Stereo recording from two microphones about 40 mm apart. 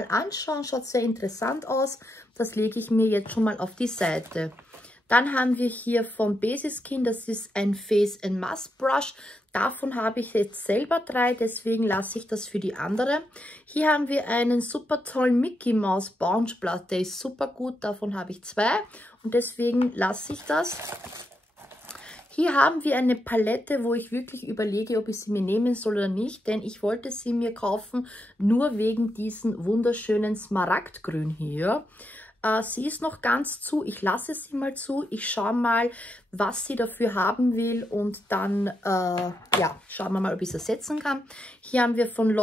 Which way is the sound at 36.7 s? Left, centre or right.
Left.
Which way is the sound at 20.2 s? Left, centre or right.
Left.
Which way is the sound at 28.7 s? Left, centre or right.
Left.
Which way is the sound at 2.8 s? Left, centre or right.
Left.